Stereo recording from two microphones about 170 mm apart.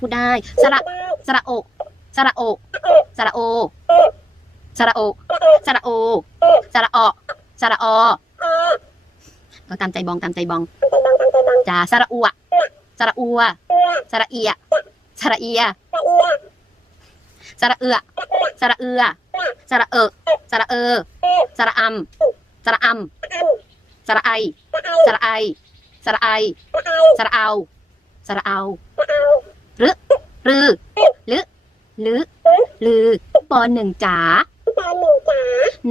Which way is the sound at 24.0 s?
5° left (ahead or behind).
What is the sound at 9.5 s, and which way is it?
Speech, centre (ahead or behind).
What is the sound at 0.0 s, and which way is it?
Speech, centre (ahead or behind).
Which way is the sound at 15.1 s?
Centre (ahead or behind).